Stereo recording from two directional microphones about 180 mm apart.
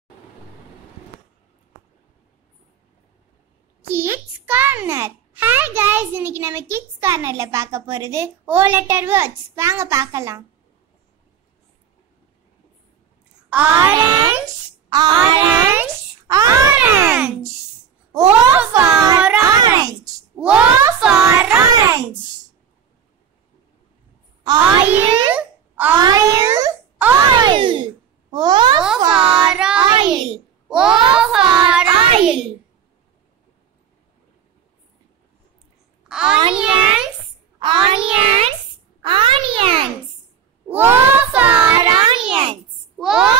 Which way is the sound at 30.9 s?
25° right (ahead or behind).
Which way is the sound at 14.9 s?
20° right (ahead or behind).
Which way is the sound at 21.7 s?
20° right (ahead or behind).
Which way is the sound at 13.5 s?
10° right (ahead or behind).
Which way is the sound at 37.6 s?
30° right (ahead or behind).